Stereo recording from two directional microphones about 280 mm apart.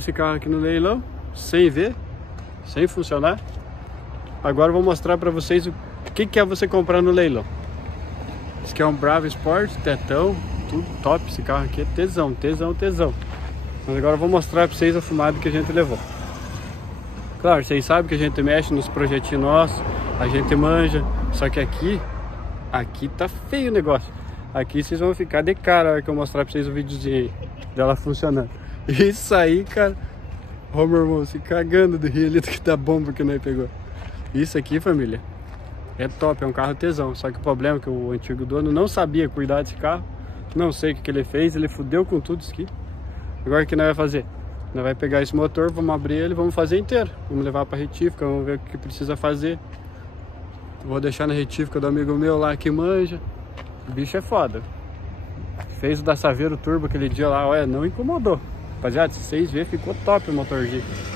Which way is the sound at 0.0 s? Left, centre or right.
Centre.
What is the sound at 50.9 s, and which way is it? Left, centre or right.
Speech, centre.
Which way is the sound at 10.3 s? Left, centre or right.
Right.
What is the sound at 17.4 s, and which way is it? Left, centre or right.
Speech, centre.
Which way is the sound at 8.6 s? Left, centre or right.
Centre.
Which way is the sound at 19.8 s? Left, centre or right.
Left.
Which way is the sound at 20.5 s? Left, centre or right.
Centre.